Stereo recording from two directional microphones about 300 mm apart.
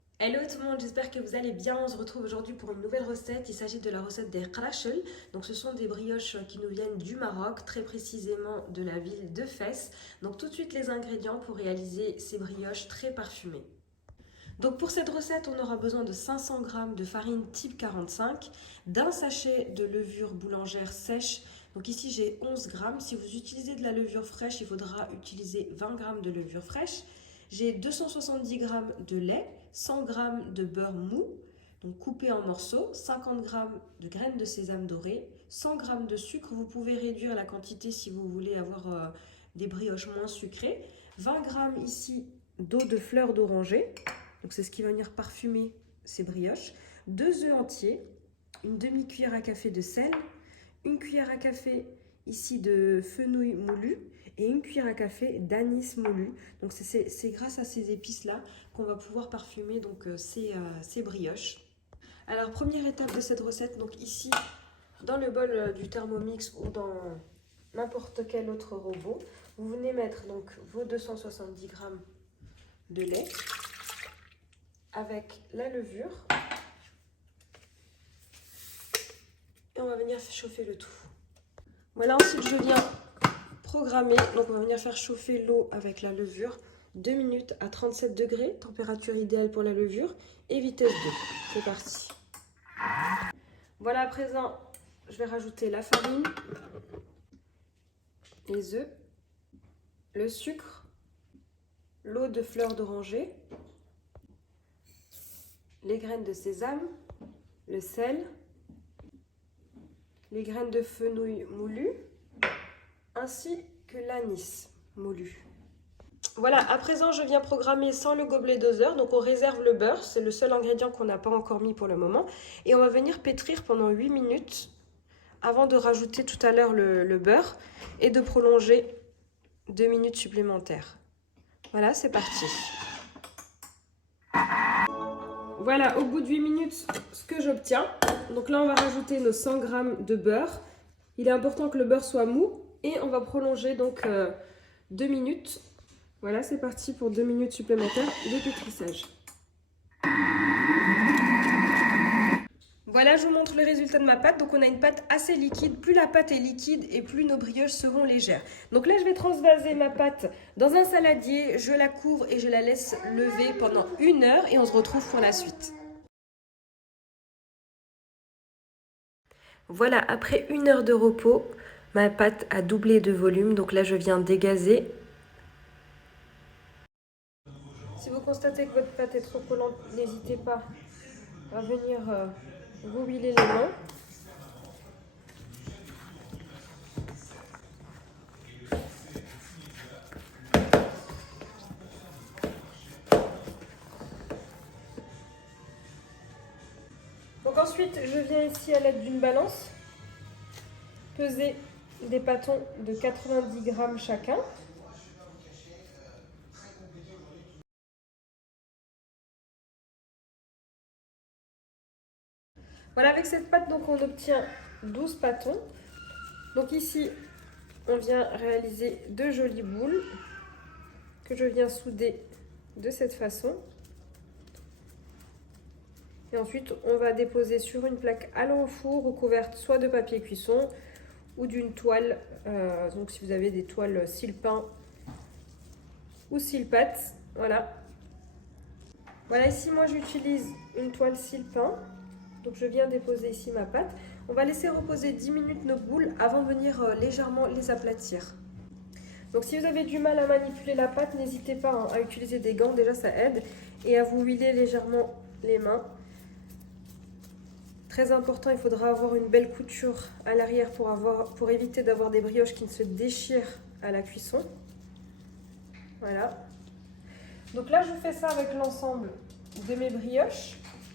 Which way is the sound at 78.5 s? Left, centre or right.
Centre.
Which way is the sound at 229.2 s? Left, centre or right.
Left.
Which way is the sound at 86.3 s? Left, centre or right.
Centre.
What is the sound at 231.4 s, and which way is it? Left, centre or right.
A woman's voice, left.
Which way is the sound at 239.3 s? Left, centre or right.
Left.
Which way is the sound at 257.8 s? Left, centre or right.
Left.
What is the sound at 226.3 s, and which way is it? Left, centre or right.
A woman's voice, left.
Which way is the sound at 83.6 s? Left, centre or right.
Centre.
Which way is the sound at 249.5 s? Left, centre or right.
Left.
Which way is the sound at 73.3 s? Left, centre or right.
Centre.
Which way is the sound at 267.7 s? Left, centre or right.
Centre.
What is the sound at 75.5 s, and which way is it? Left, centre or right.
Speech, centre.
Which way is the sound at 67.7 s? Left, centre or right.
Centre.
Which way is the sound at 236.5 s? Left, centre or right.
Left.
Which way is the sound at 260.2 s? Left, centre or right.
Left.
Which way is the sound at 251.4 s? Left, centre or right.
Left.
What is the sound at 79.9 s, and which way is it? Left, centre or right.
A woman's voice, centre.